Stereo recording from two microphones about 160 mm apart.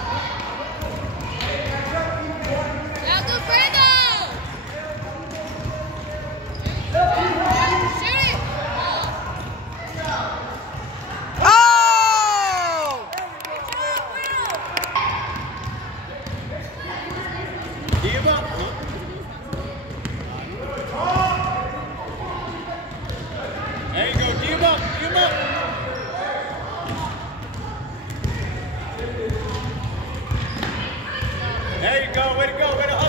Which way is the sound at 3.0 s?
70° right (ahead or behind).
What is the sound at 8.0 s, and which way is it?
Children playing, 90° right.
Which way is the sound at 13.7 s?
60° right (ahead or behind).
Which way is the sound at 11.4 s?
Centre (ahead or behind).